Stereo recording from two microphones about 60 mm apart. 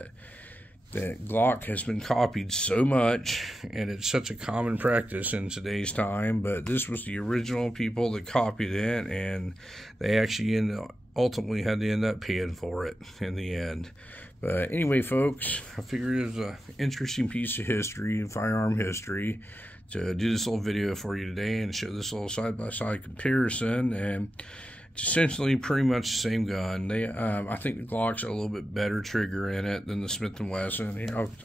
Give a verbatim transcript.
that Glock has been copied so much, and it's such a common practice in today's time, but this was the original people that copied it, and they actually end up, ultimately had to end up paying for it in the end. But anyway, folks, I figured it was an interesting piece of history and firearm history to do this little video for you today and show this little side-by-side comparison. And it's essentially pretty much the same gun. They, um, I think the Glocks are a little bit better trigger in it than the Smith and Wesson. Here, I'll,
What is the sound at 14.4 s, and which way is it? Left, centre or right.
Speech, left.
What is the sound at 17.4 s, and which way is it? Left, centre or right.
Speech, left.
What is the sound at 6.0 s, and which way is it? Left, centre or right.
Speech, left.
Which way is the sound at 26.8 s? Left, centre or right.
Left.